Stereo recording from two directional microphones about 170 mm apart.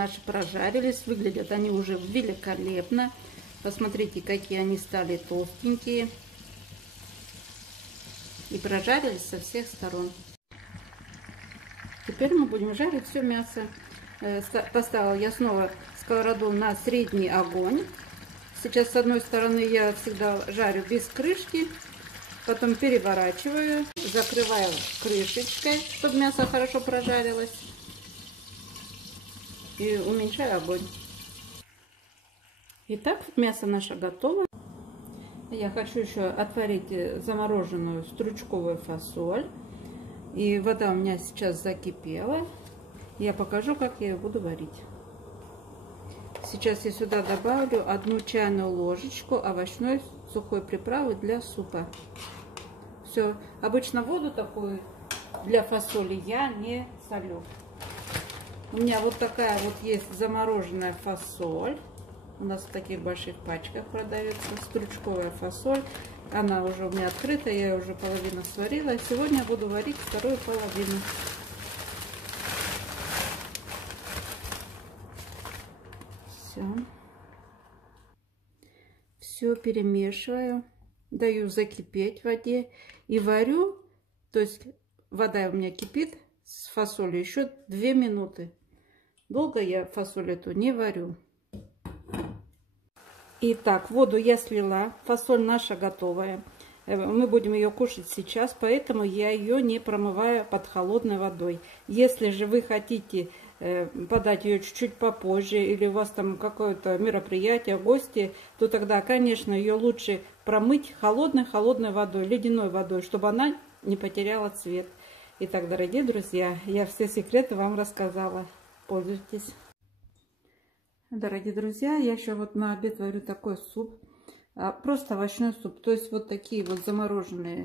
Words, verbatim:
Наши прожарились, выглядят они уже великолепно. Посмотрите, какие они стали толстенькие. И прожарились со всех сторон. Теперь мы будем жарить все мясо. Поставила я снова сковороду на средний огонь. Сейчас с одной стороны я всегда жарю без крышки. Потом переворачиваю, закрываю крышечкой, чтобы мясо хорошо прожарилось. И уменьшаю огонь. Итак, мясо наше готово. Я хочу еще отварить замороженную стручковую фасоль. И вода у меня сейчас закипела. Я покажу, как я ее буду варить. Сейчас я сюда добавлю одну чайную ложечку овощной сухой приправы для супа. Все. Обычно воду такую для фасоли я не солю. У меня вот такая вот есть замороженная фасоль. У нас в таких больших пачках продается стручковая фасоль. Она уже у меня открыта, я уже половину сварила. Сегодня буду варить вторую половину. Все. Все перемешиваю. Даю закипеть в воде. И варю, то есть вода у меня кипит с фасолью еще две минуты. Долго я фасоль эту не варю. Итак, воду я слила, фасоль наша готовая. Мы будем ее кушать сейчас, поэтому я ее не промываю под холодной водой. Если же вы хотите подать ее чуть-чуть попозже, или у вас там какое-то мероприятие, гости, то тогда, конечно, ее лучше промыть холодной-холодной водой, ледяной водой, чтобы она не потеряла цвет. Итак, дорогие друзья, я все секреты вам рассказала. Пользуйтесь. Дорогие друзья, я еще вот на обед варю такой суп, просто овощной суп, то есть вот такие вот замороженные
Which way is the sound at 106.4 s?
40° right (ahead or behind).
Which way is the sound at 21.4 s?
60° right (ahead or behind).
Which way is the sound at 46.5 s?
65° right (ahead or behind).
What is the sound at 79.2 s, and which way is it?
Speech, 65° right (ahead or behind).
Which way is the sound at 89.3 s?
40° right (ahead or behind).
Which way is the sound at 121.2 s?
15° right (ahead or behind).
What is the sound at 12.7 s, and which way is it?
Speech, 55° right (ahead or behind).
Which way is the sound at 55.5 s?
50° right (ahead or behind).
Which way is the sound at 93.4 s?
35° right (ahead or behind).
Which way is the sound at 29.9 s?
55° right (ahead or behind).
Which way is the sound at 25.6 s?
60° right (ahead or behind).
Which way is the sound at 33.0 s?
45° right (ahead or behind).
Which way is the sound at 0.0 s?
60° right (ahead or behind).